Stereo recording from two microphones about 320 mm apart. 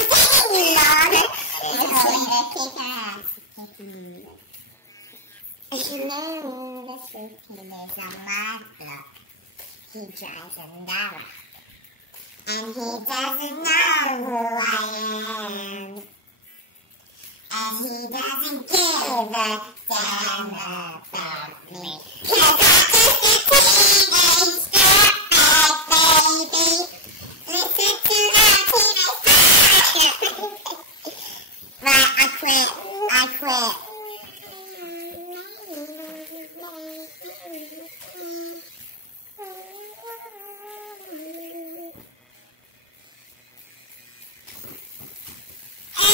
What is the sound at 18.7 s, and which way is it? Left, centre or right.
Child singing, centre.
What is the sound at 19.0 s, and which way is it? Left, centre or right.
A child's voice, centre.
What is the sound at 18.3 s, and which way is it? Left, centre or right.
Child singing, right.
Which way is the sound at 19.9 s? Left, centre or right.
Right.